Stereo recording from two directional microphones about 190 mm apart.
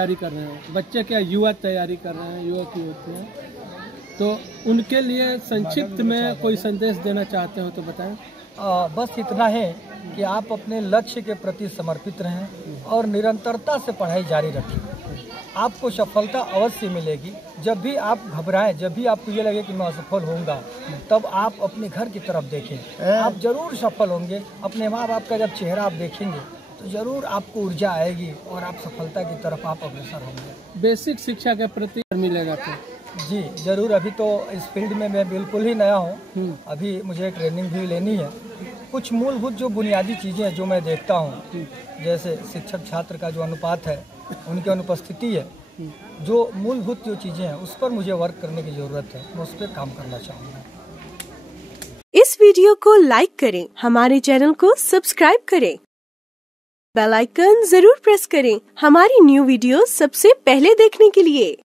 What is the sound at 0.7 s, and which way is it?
Speech, 50° right (ahead or behind).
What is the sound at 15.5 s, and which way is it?
A man's voice, 5° left (ahead or behind).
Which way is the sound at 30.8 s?
60° right (ahead or behind).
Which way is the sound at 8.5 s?
5° left (ahead or behind).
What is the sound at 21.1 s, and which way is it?
Speech, 5° left (ahead or behind).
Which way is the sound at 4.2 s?
55° right (ahead or behind).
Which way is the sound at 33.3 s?
5° left (ahead or behind).